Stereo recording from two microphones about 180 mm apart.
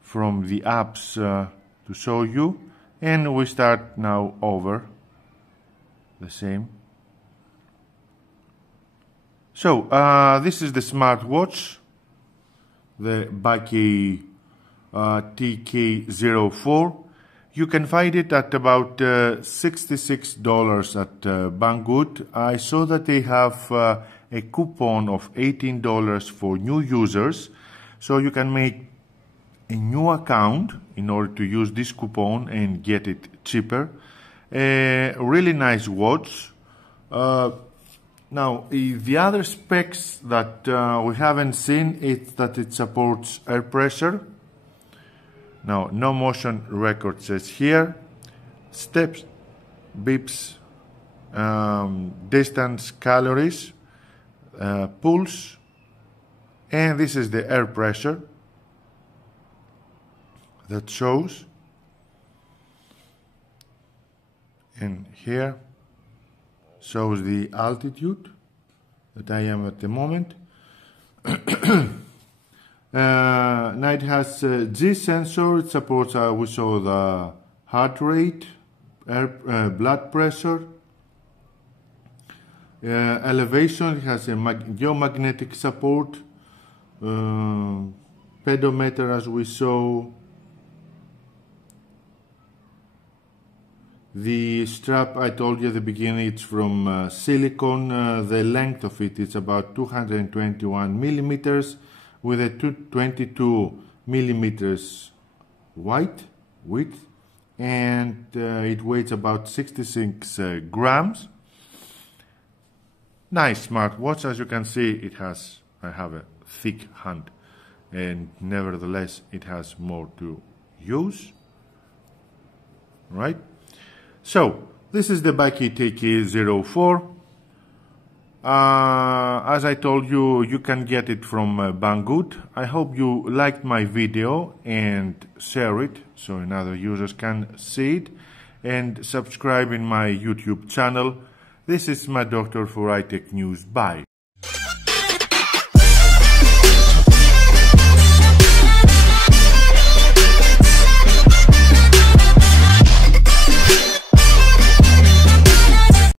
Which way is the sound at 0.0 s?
10° right (ahead or behind).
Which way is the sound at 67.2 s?
15° left (ahead or behind).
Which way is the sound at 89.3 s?
40° left (ahead or behind).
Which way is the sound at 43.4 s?
10° left (ahead or behind).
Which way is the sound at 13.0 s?
30° left (ahead or behind).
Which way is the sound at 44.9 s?
Centre (ahead or behind).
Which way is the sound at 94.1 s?
35° left (ahead or behind).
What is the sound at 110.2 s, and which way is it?
Speech, 15° left (ahead or behind).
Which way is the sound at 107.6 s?
35° left (ahead or behind).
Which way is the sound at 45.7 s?
Centre (ahead or behind).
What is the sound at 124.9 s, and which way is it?
A man's voice, 25° left (ahead or behind).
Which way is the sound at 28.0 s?
15° left (ahead or behind).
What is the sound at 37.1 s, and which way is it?
A man's voice, 25° left (ahead or behind).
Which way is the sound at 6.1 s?
10° right (ahead or behind).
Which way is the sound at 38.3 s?
10° left (ahead or behind).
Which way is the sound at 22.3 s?
30° left (ahead or behind).